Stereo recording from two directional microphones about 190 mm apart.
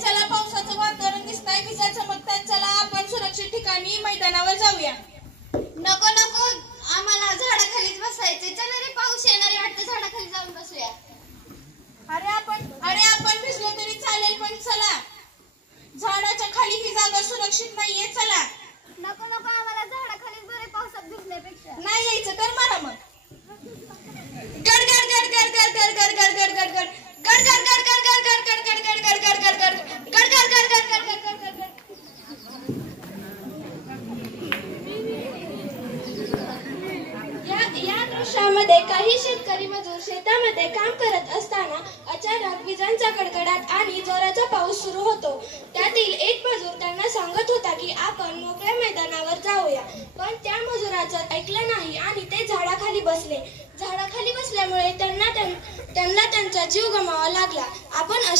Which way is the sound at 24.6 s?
60° left (ahead or behind).